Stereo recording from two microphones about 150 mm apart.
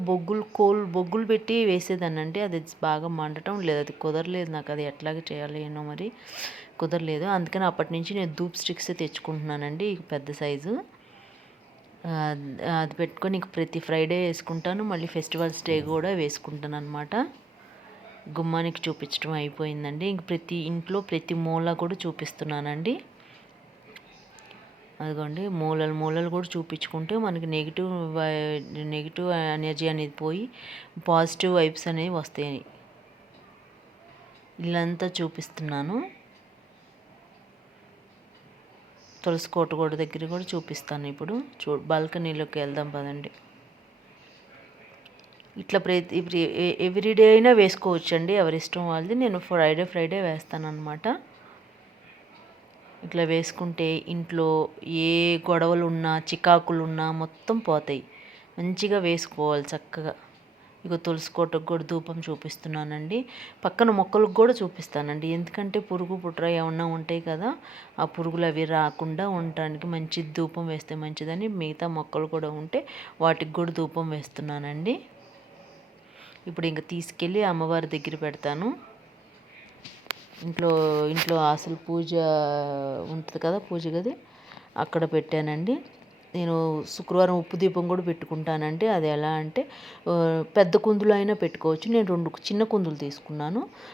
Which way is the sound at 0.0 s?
5° right (ahead or behind).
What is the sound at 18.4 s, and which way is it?
Speech, centre (ahead or behind).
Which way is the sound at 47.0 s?
10° right (ahead or behind).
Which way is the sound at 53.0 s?
5° right (ahead or behind).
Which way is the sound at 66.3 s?
10° right (ahead or behind).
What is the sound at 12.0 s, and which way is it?
Speech, centre (ahead or behind).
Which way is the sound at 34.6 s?
5° right (ahead or behind).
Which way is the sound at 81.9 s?
30° right (ahead or behind).